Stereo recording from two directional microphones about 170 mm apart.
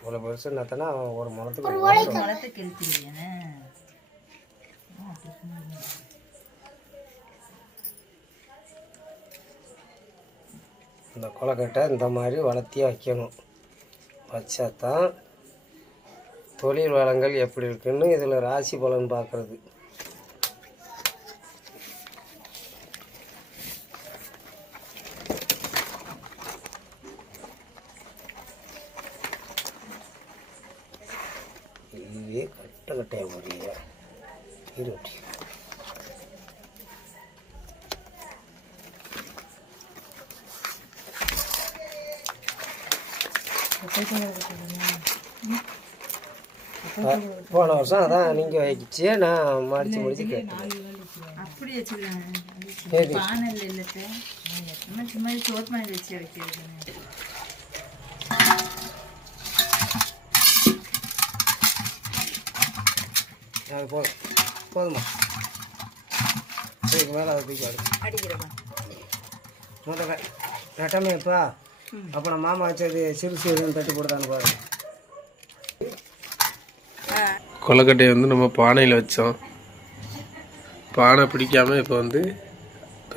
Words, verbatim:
இவ்வளோ பெருசு என்னத்தனா ஒரு முளத்துக்கு முளத்துக்கு இழுத்துருவீங்க. இந்த கொலக்கட்டை இந்த மாதிரி வளர்த்தியாக வைக்கணும். வச்சாதான் தொழில் வளங்கள் எப்படி இருக்குன்னு இதில் ராசி பலன் பார்க்குறது. இதுவே கட்ட கட்டையாக முடிய இருபத்தி போன வருஷம் அதான் நீங்கள் வைக்கிச்சு நான் மடித்து முடிச்சு கேட்டேன். அப்படி வச்சுருக்காங்க பானையில் இல்லை சும்மா சோறு பானையில் வச்சு வைக்கிறது. அது போதும் போதுமா இதுக்கு மேலே அதை தூக்கி அடிக்கிறப்பா முதல்ல நட்டமேப்பா. அப்புறம் மாமா வச்சது சிறுசு எதுவும் தட்டி போடுதான்னு பாருங்க. கொலக்கட்டையை வந்து நம்ம பானையில் வச்சோம். பானை பிடிக்காமல் இப்போ வந்து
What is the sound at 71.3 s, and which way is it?
Speech, 60° right (ahead or behind).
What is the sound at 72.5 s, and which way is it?
Speech, 65° right (ahead or behind).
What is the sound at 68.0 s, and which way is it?
Speech, 25° left (ahead or behind).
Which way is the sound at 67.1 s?
50° right (ahead or behind).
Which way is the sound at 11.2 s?
Centre (ahead or behind).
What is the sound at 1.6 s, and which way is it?
A child's voice, 25° left (ahead or behind).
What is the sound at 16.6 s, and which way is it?
Speech, 5° left (ahead or behind).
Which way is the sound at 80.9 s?
10° left (ahead or behind).